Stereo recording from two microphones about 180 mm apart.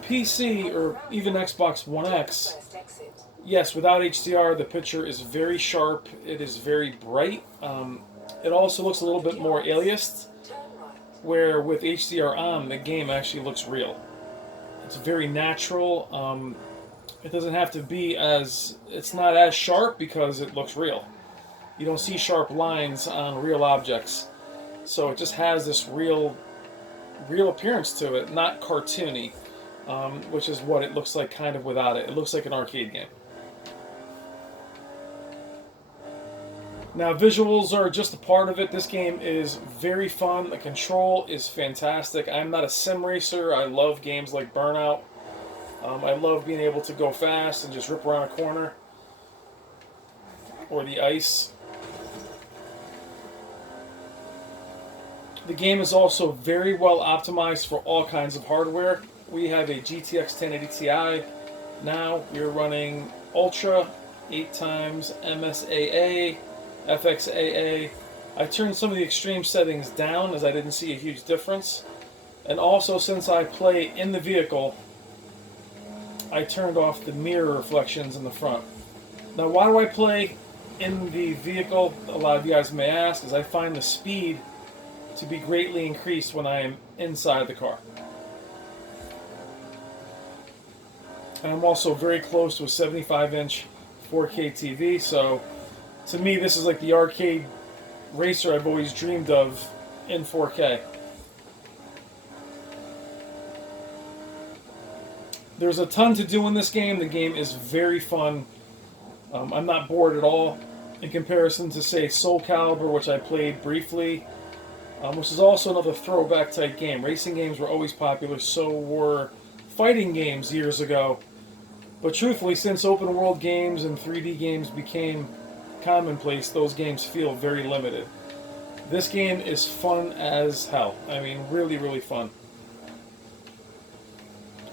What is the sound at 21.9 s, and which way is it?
Speech, 40° left (ahead or behind).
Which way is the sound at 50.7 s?
40° left (ahead or behind).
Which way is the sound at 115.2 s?
40° left (ahead or behind).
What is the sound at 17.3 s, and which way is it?
Speech, 40° left (ahead or behind).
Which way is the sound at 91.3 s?
40° left (ahead or behind).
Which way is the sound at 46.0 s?
40° left (ahead or behind).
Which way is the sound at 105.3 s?
40° left (ahead or behind).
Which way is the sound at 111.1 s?
40° left (ahead or behind).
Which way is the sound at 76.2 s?
40° left (ahead or behind).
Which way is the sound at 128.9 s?
40° left (ahead or behind).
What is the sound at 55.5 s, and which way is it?
Speech, 40° left (ahead or behind).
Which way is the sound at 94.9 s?
40° left (ahead or behind).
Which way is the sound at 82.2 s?
40° left (ahead or behind).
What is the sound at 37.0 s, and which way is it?
Speech, 40° left (ahead or behind).